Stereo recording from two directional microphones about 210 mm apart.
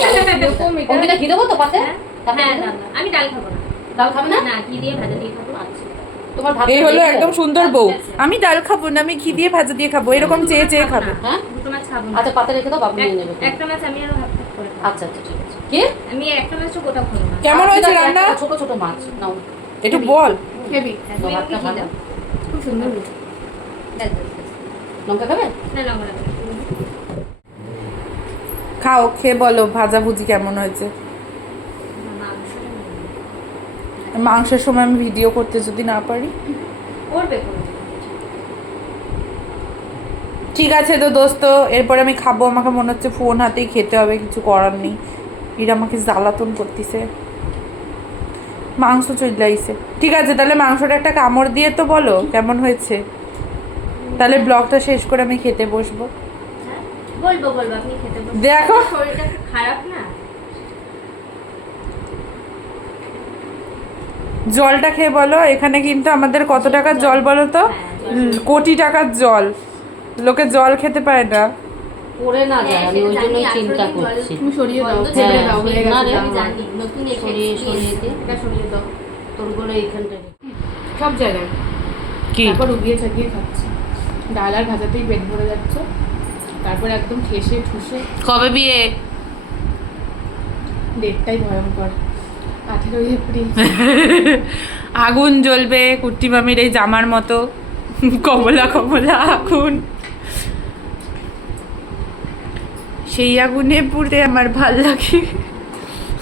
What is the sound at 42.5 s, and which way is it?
A woman's voice, 15° right (ahead or behind).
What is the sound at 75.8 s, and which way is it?
A woman's voice, 25° right (ahead or behind).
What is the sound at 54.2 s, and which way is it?
A woman's voice, 10° right (ahead or behind).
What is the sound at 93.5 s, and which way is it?
A woman's voice, 10° right (ahead or behind).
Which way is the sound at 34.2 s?
15° right (ahead or behind).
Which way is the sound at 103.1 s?
10° right (ahead or behind).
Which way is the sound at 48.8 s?
10° right (ahead or behind).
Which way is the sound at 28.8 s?
10° right (ahead or behind).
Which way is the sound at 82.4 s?
30° right (ahead or behind).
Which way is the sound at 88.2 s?
5° right (ahead or behind).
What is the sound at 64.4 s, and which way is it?
A woman's voice, 15° right (ahead or behind).